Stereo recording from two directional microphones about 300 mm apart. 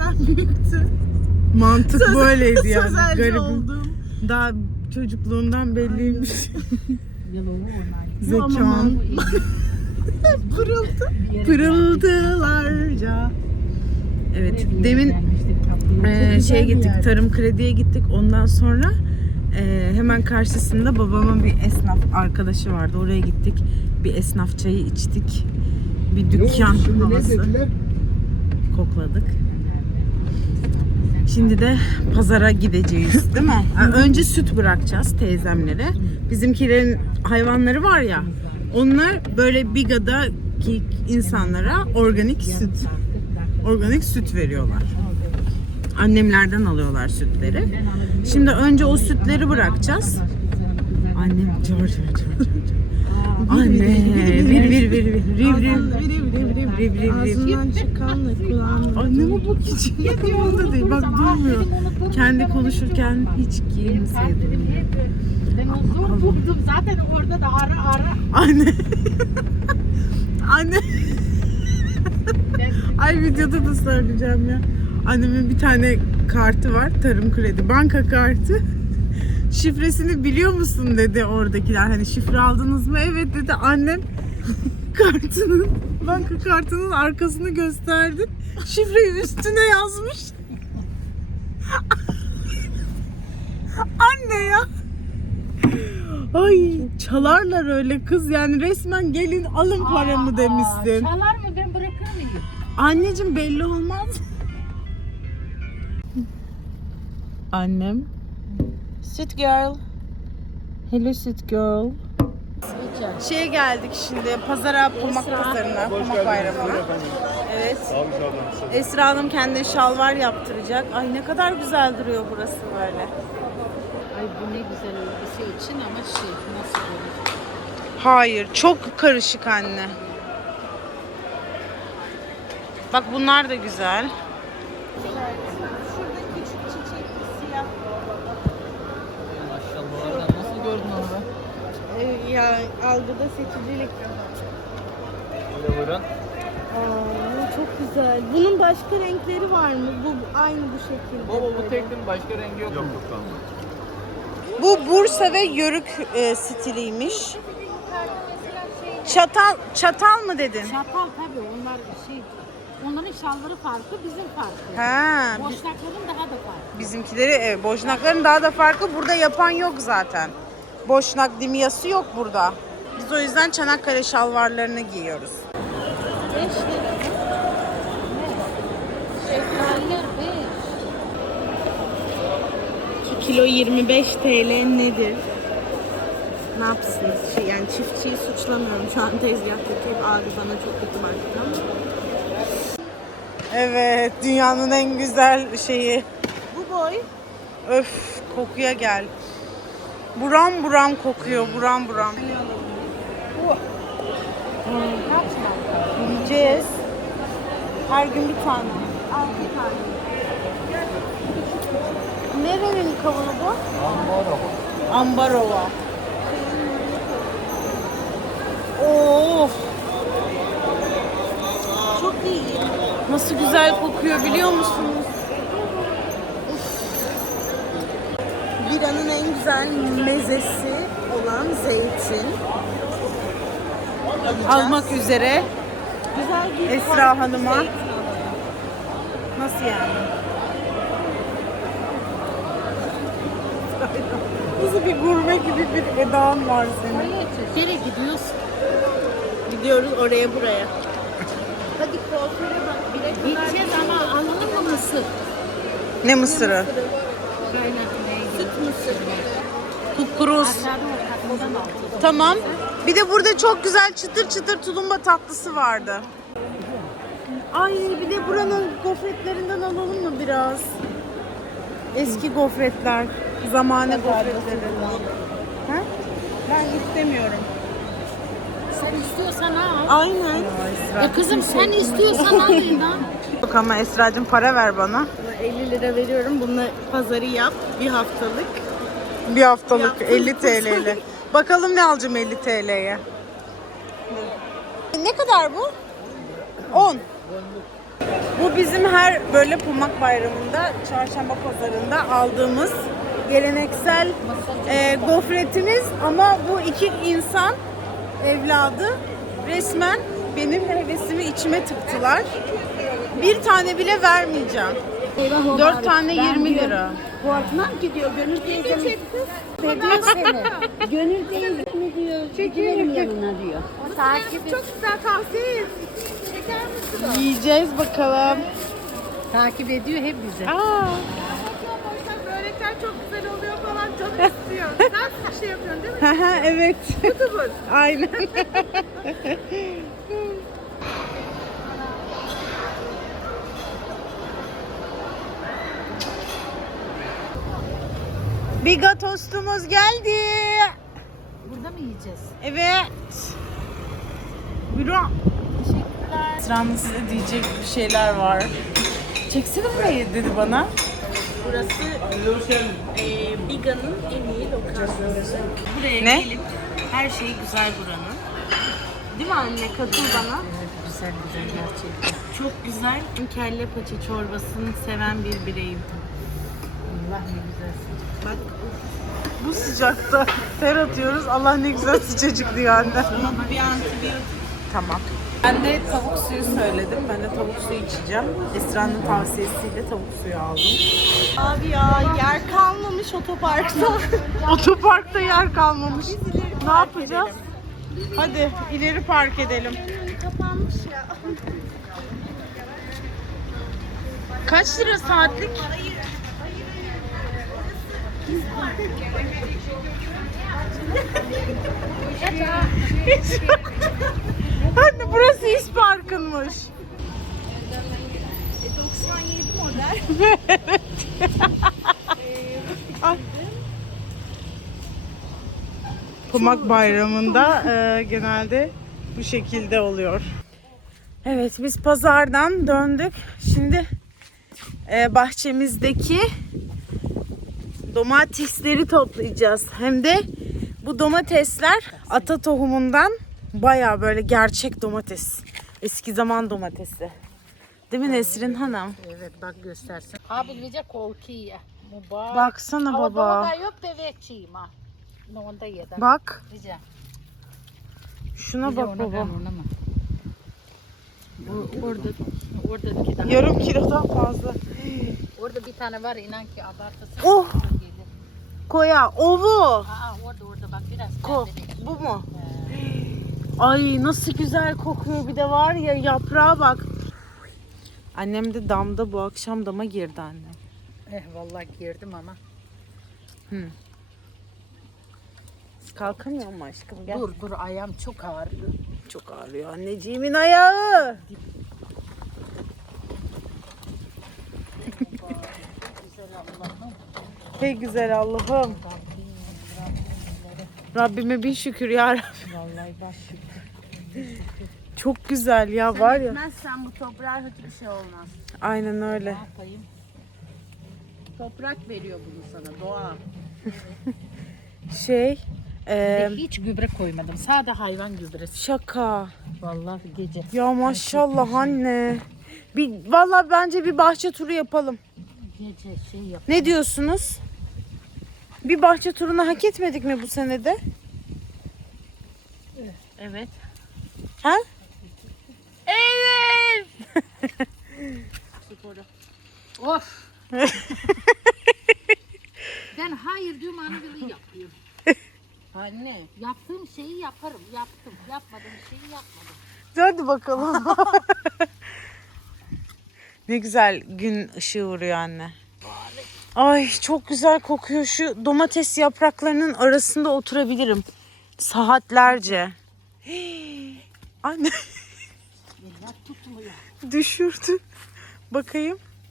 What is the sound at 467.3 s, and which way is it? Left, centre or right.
Speech, centre.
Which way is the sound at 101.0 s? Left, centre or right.
Left.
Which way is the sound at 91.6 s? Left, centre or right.
Centre.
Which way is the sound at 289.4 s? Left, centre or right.
Centre.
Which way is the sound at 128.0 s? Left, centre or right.
Centre.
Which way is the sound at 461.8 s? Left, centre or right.
Centre.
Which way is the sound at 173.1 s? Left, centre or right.
Centre.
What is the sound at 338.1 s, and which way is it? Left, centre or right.
Speech, centre.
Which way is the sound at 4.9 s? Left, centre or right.
Centre.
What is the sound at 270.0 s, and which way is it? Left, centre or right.
Speech, centre.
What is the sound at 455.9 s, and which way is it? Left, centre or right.
Speech, centre.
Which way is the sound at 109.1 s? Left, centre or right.
Centre.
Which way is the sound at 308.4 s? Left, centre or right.
Centre.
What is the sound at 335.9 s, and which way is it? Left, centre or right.
Speech, right.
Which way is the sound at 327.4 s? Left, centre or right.
Centre.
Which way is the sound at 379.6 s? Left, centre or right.
Centre.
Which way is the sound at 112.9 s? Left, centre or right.
Centre.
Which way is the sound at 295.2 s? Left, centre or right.
Centre.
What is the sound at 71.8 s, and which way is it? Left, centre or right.
Honk, centre.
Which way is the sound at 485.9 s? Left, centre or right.
Centre.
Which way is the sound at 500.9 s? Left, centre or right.
Centre.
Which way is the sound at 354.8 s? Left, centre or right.
Centre.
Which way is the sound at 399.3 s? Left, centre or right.
Right.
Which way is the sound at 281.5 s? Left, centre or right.
Centre.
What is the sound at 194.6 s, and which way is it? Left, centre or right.
Music, left.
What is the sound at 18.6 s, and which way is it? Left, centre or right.
Speech, right.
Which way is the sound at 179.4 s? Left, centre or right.
Centre.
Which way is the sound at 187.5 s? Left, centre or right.
Right.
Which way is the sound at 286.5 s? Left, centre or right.
Centre.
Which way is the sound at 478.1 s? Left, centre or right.
Centre.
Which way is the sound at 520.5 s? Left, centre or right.
Centre.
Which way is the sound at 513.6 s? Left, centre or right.
Centre.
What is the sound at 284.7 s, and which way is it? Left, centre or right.
Speech, centre.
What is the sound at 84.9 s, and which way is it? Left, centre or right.
Speech, centre.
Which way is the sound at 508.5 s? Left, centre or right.
Centre.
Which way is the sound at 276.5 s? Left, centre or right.
Left.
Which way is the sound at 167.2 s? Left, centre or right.
Centre.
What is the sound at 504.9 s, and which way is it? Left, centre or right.
Speech, centre.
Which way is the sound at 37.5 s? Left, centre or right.
Right.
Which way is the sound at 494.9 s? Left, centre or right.
Centre.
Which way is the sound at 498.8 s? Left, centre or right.
Left.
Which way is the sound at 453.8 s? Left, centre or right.
Left.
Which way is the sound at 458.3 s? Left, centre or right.
Centre.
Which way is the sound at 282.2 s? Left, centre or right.
Left.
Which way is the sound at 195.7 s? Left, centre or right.
Left.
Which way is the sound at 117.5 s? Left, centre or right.
Centre.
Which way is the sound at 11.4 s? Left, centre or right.
Centre.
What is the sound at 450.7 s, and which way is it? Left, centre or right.
Speech, centre.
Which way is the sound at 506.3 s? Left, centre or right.
Centre.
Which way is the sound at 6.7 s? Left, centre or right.
Centre.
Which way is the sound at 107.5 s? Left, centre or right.
Centre.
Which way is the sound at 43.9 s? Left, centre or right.
Centre.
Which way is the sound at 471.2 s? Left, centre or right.
Centre.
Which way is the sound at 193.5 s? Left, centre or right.
Centre.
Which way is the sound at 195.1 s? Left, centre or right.
Centre.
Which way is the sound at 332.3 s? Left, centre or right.
Centre.